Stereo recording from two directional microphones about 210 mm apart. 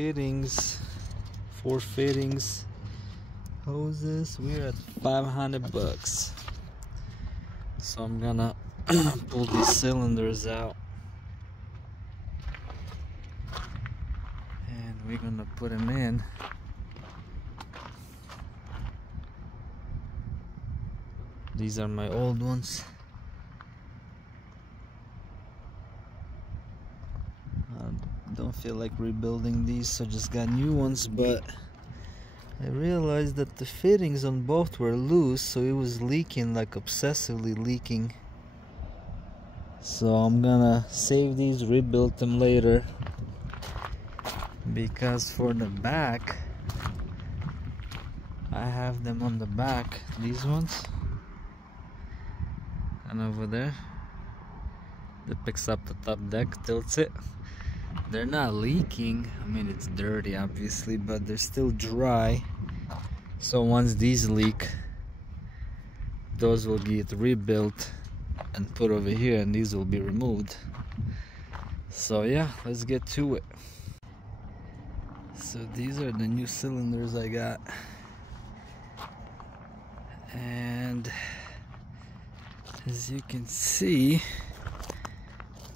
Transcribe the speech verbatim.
Fittings, four fittings, hoses. We're at five hundred bucks. So I'm gonna pull these cylinders out and we're gonna put them in. These are my old ones. I don't feel like rebuilding these, so just got new ones, but I realized that the fittings on both were loose, so it was leaking, like obsessively leaking. So I'm gonna save these, rebuild them later, because for the back I have them on the back, these ones, and over there that picks up the top deck, tilts it. They're not leaking. I mean, it's dirty obviously, but they're still dry. So once these leak, those will get rebuilt and put over here, and these will be removed. So yeah, let's get to it. So these are the new cylinders I got, and as you can see,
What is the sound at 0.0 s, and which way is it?
Speech, 5° left (ahead or behind).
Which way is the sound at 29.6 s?
Centre (ahead or behind).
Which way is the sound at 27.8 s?
Centre (ahead or behind).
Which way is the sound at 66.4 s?
5° left (ahead or behind).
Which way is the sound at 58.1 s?
5° right (ahead or behind).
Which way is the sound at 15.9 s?
15° left (ahead or behind).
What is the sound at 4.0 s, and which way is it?
Speech, centre (ahead or behind).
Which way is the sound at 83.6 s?
10° left (ahead or behind).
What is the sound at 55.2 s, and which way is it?
Speech, 5° left (ahead or behind).